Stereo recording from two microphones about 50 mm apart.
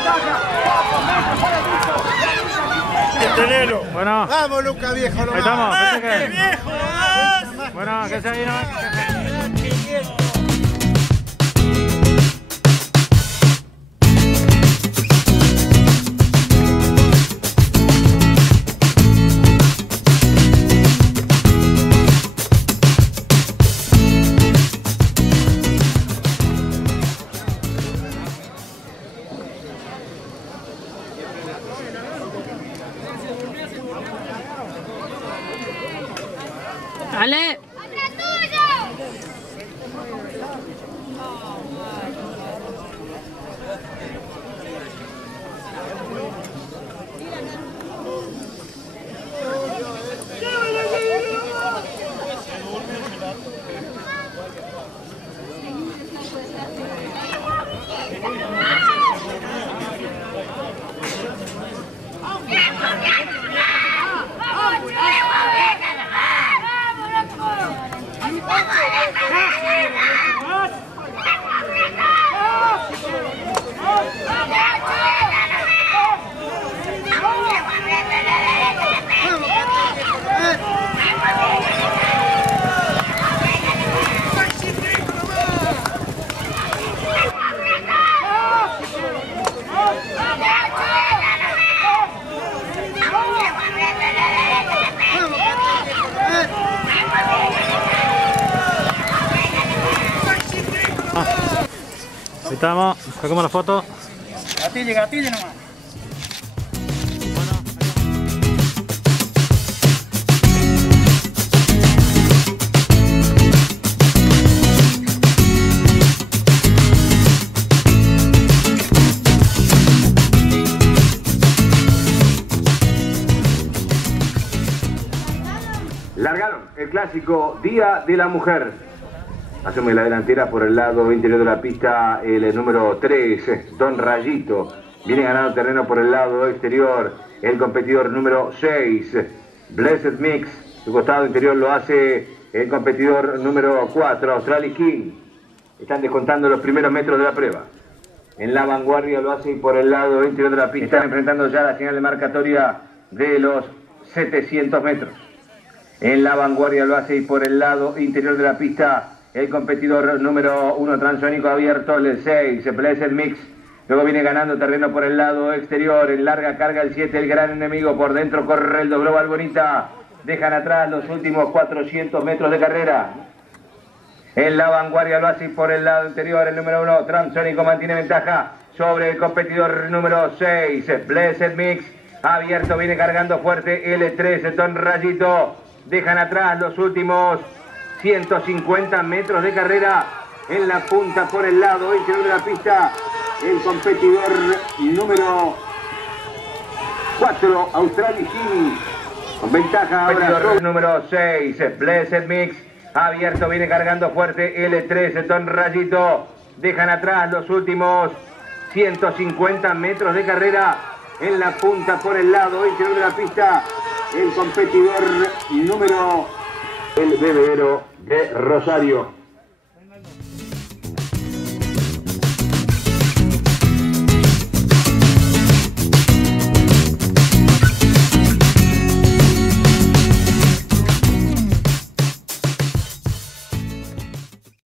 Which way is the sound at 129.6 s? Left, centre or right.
Left.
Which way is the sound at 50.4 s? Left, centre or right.
Centre.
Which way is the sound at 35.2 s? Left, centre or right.
Centre.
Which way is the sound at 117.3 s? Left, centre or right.
Centre.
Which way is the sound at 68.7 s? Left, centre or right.
Right.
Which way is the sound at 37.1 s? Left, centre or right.
Left.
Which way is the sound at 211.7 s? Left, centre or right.
Centre.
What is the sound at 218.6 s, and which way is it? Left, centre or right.
Speech, left.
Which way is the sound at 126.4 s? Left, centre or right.
Left.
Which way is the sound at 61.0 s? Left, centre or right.
Centre.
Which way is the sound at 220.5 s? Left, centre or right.
Centre.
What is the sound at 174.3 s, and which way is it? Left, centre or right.
A man's voice, centre.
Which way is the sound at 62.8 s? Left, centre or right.
Centre.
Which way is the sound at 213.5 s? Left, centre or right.
Centre.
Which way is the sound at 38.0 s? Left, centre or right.
Centre.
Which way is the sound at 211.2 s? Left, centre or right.
Centre.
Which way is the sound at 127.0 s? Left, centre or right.
Left.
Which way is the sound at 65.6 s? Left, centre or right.
Centre.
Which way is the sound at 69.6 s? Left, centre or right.
Centre.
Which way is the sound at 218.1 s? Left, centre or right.
Left.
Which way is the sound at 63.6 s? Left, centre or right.
Right.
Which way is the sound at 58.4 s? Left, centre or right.
Centre.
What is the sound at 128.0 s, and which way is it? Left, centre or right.
Speech, left.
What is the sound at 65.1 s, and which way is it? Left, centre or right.
Run, right.